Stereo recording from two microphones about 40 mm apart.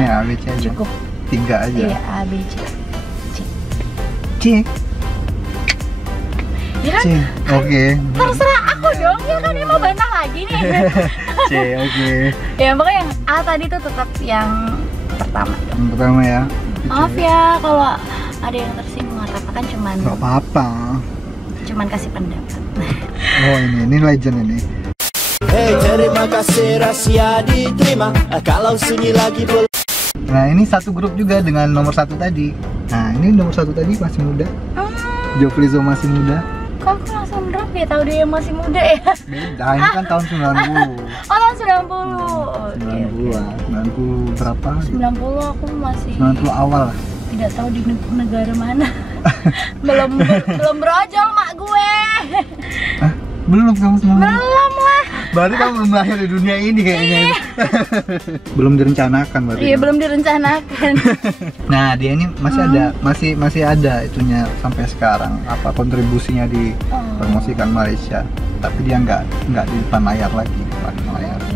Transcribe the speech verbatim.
Ya, A B C aja. Cukup. Tiga aja. Iya, A B C. C. C. Ya kan? C. Oke. Okay. Terserah aku dong, ya kan ini mau bantah lagi nih. C, oke. Okay. Ya pokoknya yang A tadi tuh tetap yang pertama. Yang pertama ya. Maaf ya kalau ada yang tersinggung, apa kan cuman. Gak apa-apa. Cuman kasih pendapat. Oh ini, ini legend ini. Hey, terima kasih rahasia diterima. Kalau sunyi lagi boleh. Nah ini satu grup juga dengan nomor satu tadi. Nah ini nomor satu tadi masih muda. Hmm. Joflizo masih muda. Kok aku langsung drop ya, tahu dia masih muda ya? Beda, ini kan tahun sembilan puluh. Oh tahun sembilan puluh. sembilan puluh lah, sembilan puluh berapa? sembilan puluh aku masih sembilan puluh awal lah. Tidak tahu di negara mana. belum belum brojol mak gue. Hah? Belum kamu sembilan puluh? Belum lah. Berarti kamu belum lahir di dunia ini kayaknya. Belum direncanakan berarti. Iya, belum direncanakan. Nah, dia ini masih hmm. ada, masih masih ada itunya sampai sekarang. Apa kontribusinya di oh. promosikan Malaysia. Tapi dia nggak nggak di depan layar lagi, di depan layar.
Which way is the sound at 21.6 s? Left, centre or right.
Centre.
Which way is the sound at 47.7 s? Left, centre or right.
Centre.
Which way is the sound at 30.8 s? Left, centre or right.
Centre.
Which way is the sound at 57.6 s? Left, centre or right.
Centre.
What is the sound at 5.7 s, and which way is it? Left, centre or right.
Music, centre.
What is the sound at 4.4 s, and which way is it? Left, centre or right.
Speech, centre.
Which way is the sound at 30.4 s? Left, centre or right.
Centre.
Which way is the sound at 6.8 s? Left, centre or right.
Centre.